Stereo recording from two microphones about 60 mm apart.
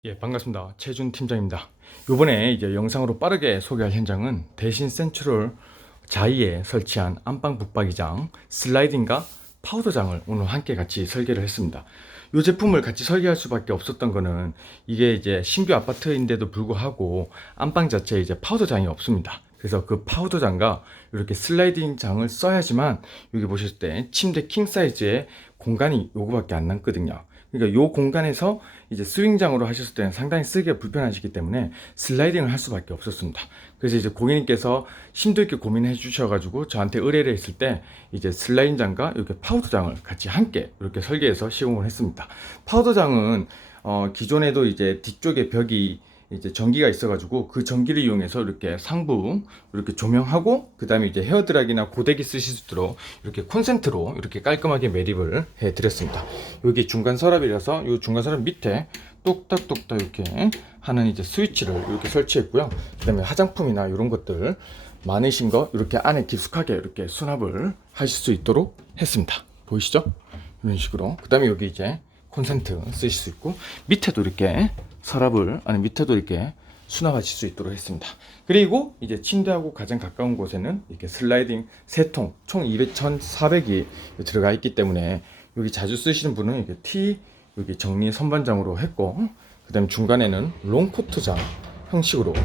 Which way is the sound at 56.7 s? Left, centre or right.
Right.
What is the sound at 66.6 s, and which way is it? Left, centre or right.
Speech, right.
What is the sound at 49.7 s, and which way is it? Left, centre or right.
Speech, right.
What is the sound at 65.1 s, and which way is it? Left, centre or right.
Speech, right.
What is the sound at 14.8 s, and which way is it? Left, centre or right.
Speech, centre.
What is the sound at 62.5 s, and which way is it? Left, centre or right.
Speech, right.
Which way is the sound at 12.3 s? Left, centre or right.
Centre.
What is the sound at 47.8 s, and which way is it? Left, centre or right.
Speech, right.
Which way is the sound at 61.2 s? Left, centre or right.
Right.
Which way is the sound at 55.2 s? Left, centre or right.
Right.